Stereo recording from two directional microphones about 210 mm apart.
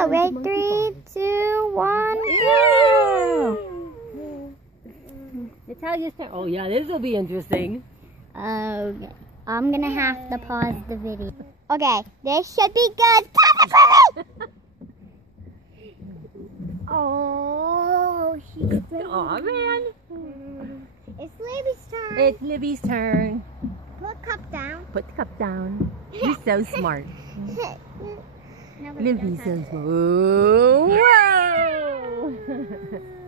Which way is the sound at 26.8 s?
45° right (ahead or behind).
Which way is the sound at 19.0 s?
55° right (ahead or behind).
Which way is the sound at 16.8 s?
45° right (ahead or behind).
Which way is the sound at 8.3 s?
10° right (ahead or behind).